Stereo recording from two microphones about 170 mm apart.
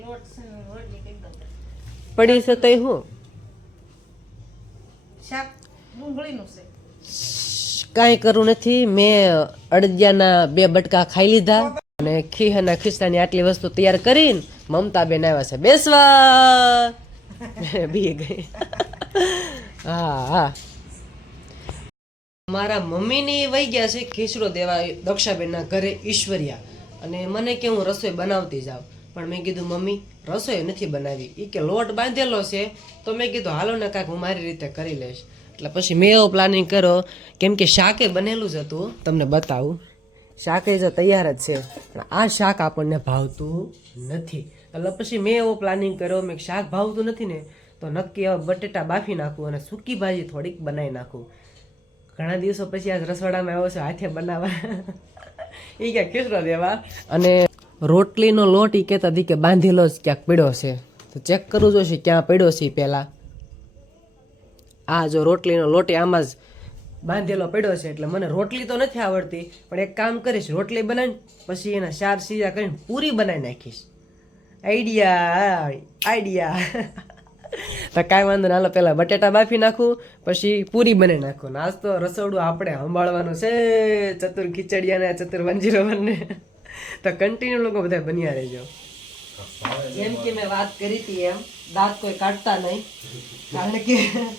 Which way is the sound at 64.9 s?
5° left (ahead or behind).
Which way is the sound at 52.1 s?
Centre (ahead or behind).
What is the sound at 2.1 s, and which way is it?
Speech, 10° left (ahead or behind).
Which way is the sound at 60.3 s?
10° left (ahead or behind).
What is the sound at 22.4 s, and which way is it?
Speech, centre (ahead or behind).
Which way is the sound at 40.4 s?
15° right (ahead or behind).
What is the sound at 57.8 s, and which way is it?
Speech, 10° right (ahead or behind).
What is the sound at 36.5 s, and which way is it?
Speech, 5° right (ahead or behind).